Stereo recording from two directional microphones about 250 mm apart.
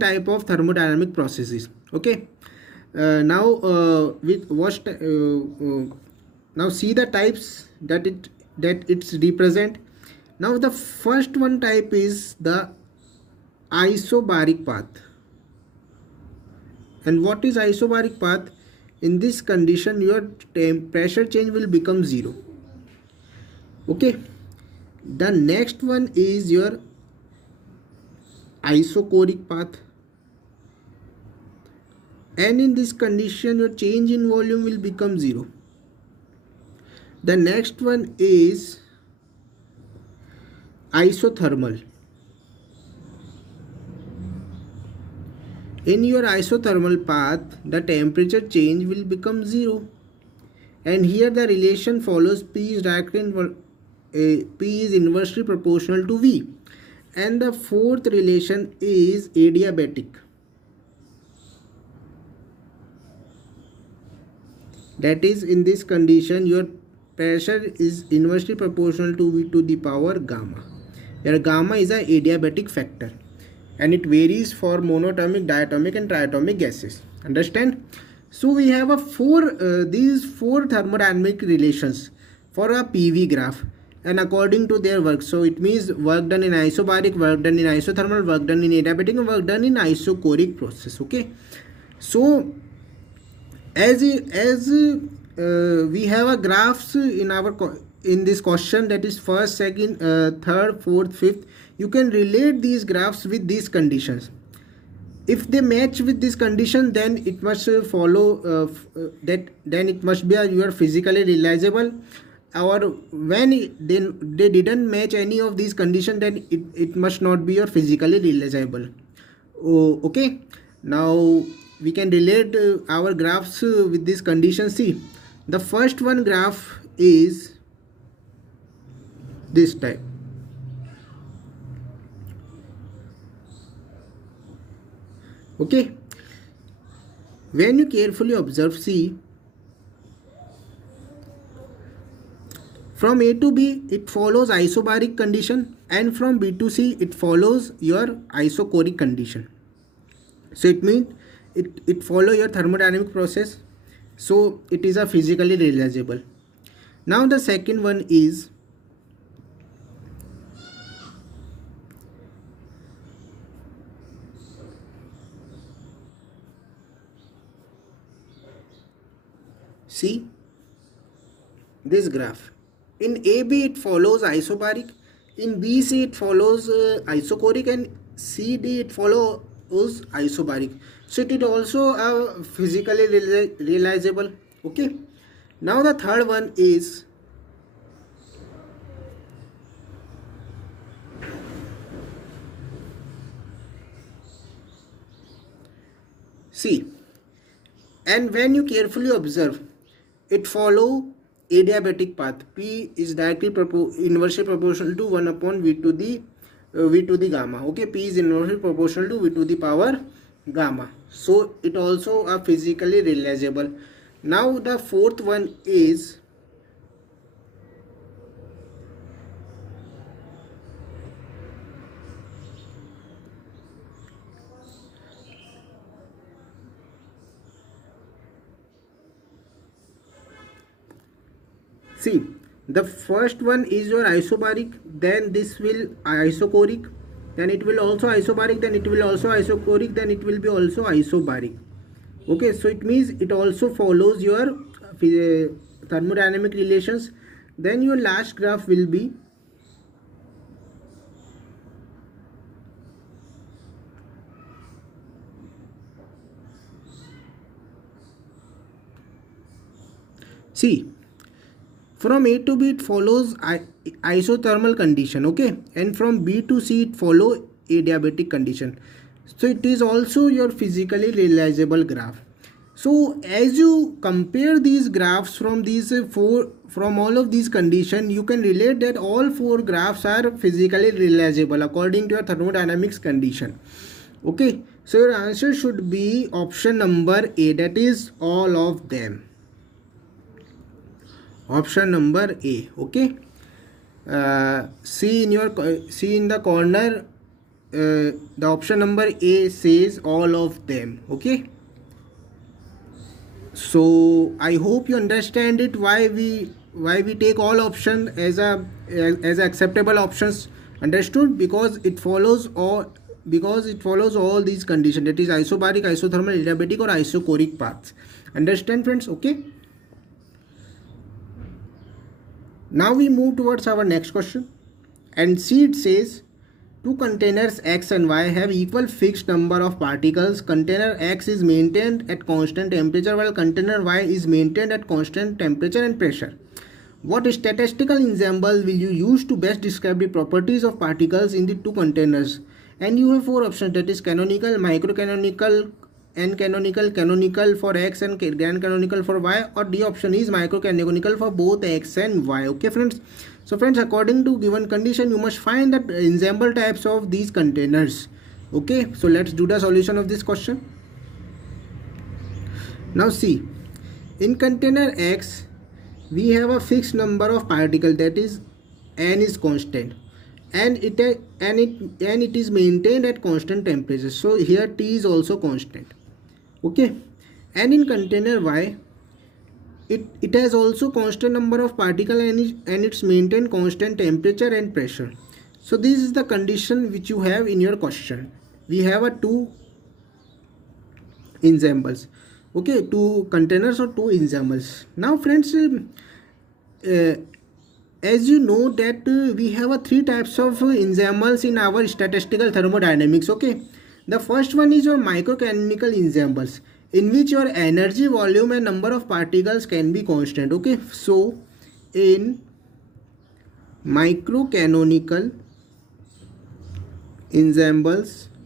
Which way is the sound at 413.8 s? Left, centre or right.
Right.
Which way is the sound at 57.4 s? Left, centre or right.
Right.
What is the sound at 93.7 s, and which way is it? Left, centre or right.
A man's voice, right.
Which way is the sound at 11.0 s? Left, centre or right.
Right.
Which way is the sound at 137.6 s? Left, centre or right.
Right.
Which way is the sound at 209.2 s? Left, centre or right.
Right.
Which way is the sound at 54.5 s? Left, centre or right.
Right.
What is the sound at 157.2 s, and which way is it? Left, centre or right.
Speech, right.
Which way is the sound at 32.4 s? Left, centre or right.
Right.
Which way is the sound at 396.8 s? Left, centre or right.
Right.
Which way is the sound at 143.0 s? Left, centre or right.
Right.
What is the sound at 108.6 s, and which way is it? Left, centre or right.
A man's voice, right.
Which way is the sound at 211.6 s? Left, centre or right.
Right.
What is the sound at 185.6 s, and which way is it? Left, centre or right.
Speech, right.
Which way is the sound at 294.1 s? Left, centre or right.
Right.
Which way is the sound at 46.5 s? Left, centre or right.
Right.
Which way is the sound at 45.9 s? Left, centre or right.
Right.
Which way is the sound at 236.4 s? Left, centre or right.
Right.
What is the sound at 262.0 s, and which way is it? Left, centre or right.
Speech, right.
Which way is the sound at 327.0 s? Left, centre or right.
Right.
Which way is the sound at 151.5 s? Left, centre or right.
Right.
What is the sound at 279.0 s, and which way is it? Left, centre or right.
Speech, right.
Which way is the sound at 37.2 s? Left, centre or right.
Right.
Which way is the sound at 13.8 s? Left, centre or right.
Right.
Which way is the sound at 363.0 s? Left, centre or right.
Right.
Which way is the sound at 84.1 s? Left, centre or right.
Right.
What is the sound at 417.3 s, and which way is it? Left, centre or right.
Speech, right.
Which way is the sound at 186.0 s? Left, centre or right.
Right.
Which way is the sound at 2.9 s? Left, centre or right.
Right.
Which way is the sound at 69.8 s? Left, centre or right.
Right.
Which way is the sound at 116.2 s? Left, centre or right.
Right.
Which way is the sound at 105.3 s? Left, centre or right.
Right.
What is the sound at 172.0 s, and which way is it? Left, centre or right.
A man's voice, right.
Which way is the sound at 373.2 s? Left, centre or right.
Right.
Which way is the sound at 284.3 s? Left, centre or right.
Right.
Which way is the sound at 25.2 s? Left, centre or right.
Right.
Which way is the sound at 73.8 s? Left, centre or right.
Right.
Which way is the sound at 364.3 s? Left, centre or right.
Right.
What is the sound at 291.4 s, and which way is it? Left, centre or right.
Speech, right.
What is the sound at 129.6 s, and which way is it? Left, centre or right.
Speech, right.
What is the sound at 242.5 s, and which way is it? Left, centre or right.
Speech, right.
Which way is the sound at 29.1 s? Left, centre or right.
Right.